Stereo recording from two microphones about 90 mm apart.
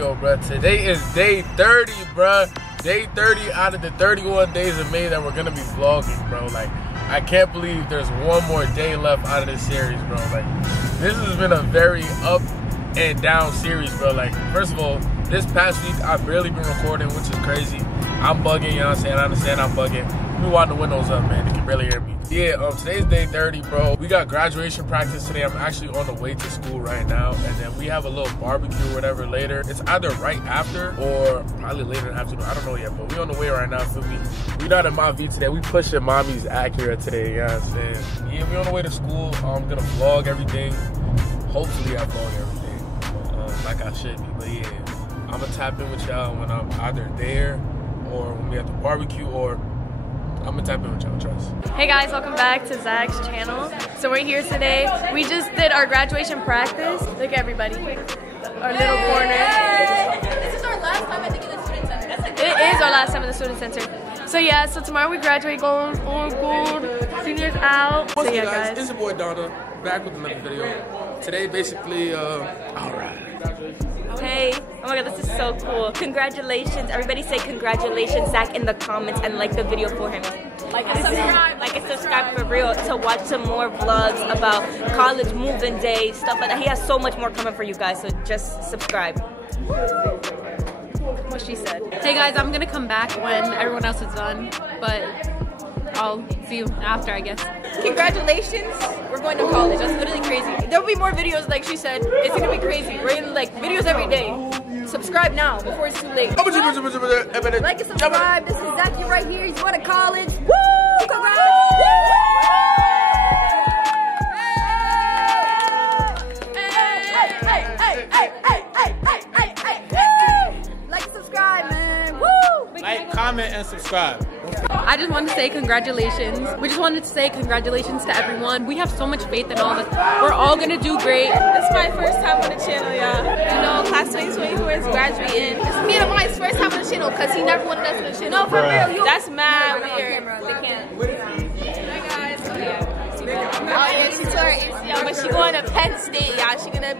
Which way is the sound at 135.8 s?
15° right (ahead or behind).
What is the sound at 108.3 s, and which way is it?
Speech, 25° right (ahead or behind).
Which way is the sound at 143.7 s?
20° right (ahead or behind).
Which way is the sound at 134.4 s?
15° right (ahead or behind).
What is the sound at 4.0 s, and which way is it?
Speech, 15° right (ahead or behind).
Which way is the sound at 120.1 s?
25° right (ahead or behind).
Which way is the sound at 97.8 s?
15° right (ahead or behind).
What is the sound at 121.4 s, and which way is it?
Music, 35° right (ahead or behind).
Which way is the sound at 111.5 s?
20° right (ahead or behind).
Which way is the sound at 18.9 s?
Centre (ahead or behind).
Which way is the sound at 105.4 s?
20° left (ahead or behind).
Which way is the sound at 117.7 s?
35° right (ahead or behind).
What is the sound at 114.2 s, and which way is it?
Music, centre (ahead or behind).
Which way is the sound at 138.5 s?
Centre (ahead or behind).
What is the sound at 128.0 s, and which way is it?
Speech, 5° right (ahead or behind).